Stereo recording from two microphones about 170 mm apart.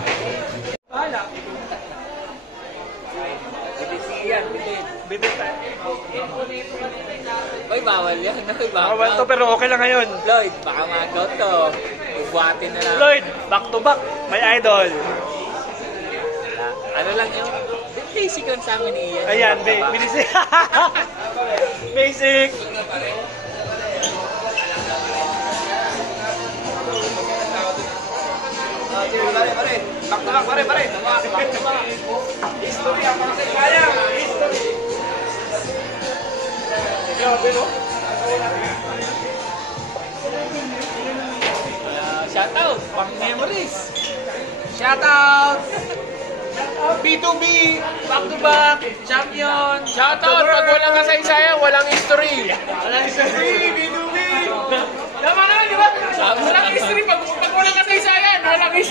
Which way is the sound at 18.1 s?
15° right (ahead or behind).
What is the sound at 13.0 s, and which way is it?
A man's voice, 5° left (ahead or behind).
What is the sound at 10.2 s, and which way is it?
Speech, 20° right (ahead or behind).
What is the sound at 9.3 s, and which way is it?
A man's voice, 5° left (ahead or behind).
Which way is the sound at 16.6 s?
15° right (ahead or behind).